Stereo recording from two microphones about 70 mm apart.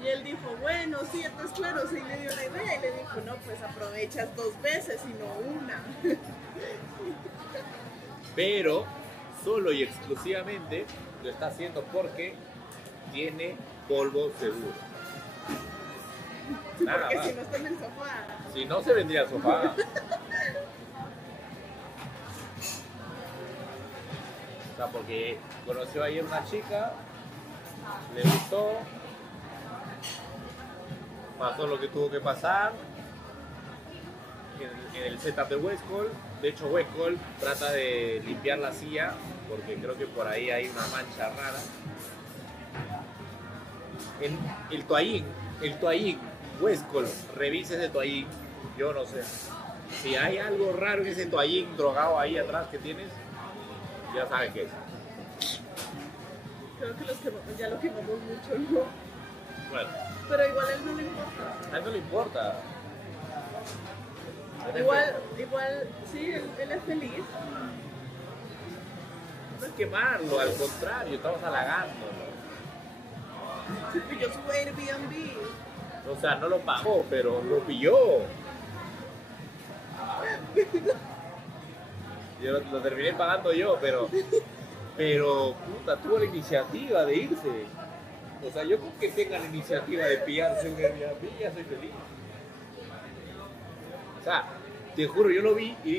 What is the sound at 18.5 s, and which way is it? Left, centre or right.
Speech, centre.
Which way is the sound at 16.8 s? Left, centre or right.
Centre.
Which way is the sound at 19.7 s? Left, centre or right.
Centre.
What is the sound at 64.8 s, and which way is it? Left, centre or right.
A woman's voice, centre.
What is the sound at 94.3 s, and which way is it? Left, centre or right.
Speech, centre.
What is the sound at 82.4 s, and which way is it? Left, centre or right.
Speech, centre.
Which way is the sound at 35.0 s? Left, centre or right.
Centre.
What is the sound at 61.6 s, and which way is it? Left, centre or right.
Speech, centre.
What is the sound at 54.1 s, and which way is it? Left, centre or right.
Speech, centre.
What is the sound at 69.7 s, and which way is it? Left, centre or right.
Speech, centre.